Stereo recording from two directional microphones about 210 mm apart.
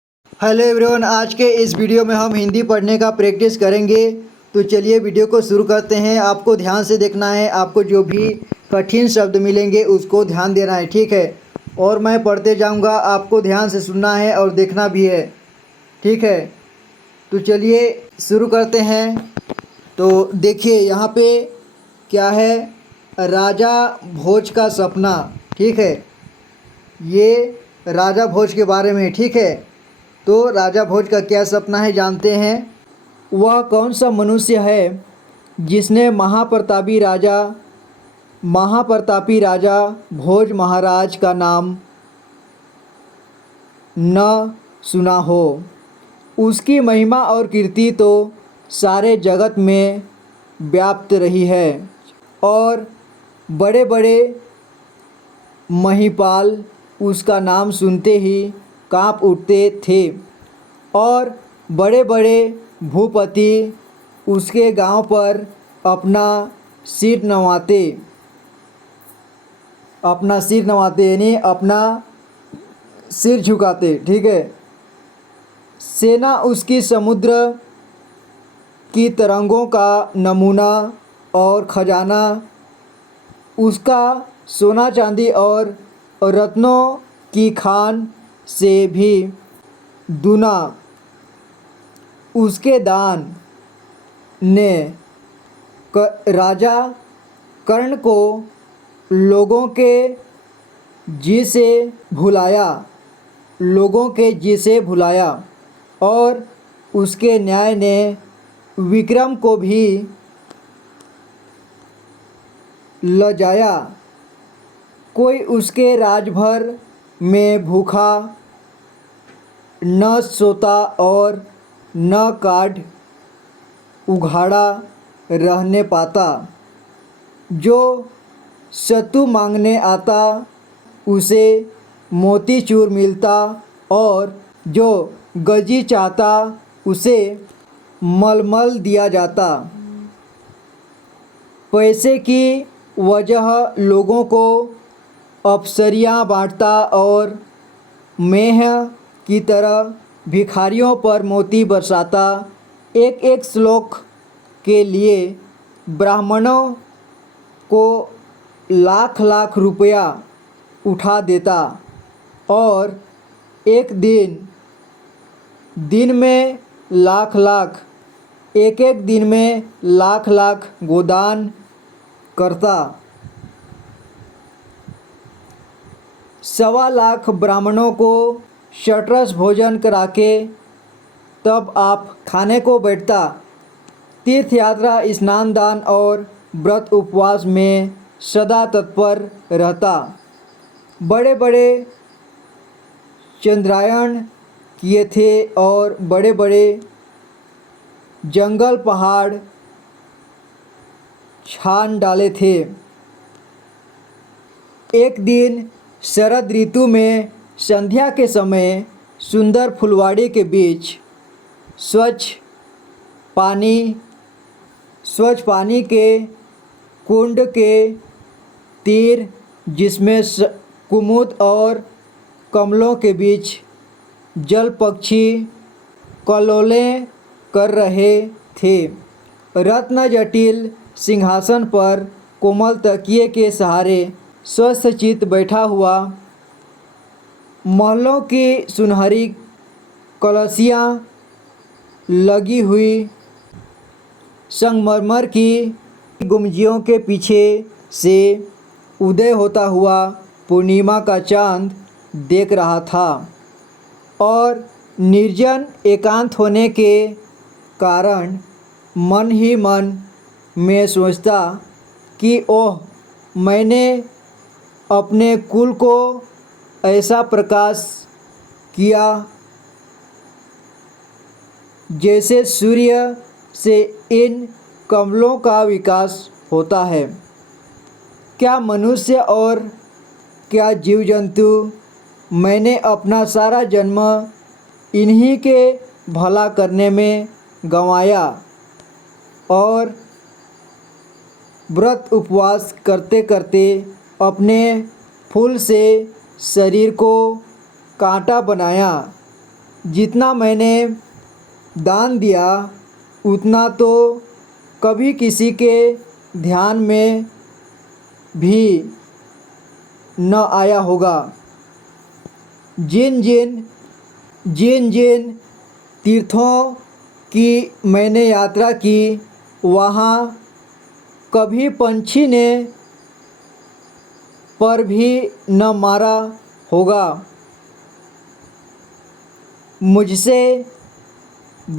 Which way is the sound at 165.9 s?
25° left (ahead or behind).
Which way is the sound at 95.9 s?
25° left (ahead or behind).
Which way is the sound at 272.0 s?
30° left (ahead or behind).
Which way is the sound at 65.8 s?
25° left (ahead or behind).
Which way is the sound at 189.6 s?
25° left (ahead or behind).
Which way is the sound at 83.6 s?
25° left (ahead or behind).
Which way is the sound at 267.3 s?
20° left (ahead or behind).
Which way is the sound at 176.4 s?
30° left (ahead or behind).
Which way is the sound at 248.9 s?
30° left (ahead or behind).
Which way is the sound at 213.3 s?
25° left (ahead or behind).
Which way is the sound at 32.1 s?
10° right (ahead or behind).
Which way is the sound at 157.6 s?
30° left (ahead or behind).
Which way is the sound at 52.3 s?
20° left (ahead or behind).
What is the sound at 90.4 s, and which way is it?
Speech, 20° left (ahead or behind).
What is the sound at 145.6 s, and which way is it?
Speech, 20° left (ahead or behind).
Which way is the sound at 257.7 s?
30° left (ahead or behind).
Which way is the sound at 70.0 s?
25° left (ahead or behind).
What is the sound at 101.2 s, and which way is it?
Speech, 25° left (ahead or behind).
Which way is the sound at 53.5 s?
30° left (ahead or behind).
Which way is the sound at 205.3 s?
30° left (ahead or behind).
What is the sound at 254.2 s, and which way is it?
Speech, 20° left (ahead or behind).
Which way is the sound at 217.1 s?
30° left (ahead or behind).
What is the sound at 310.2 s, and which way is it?
Speech, 25° left (ahead or behind).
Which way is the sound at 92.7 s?
20° left (ahead or behind).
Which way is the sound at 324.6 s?
25° left (ahead or behind).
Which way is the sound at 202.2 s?
5° left (ahead or behind).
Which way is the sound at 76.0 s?
25° left (ahead or behind).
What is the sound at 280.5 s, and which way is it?
Speech, 25° left (ahead or behind).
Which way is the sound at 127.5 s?
25° left (ahead or behind).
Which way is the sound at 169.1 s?
25° left (ahead or behind).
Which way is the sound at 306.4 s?
25° left (ahead or behind).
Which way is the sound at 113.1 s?
30° left (ahead or behind).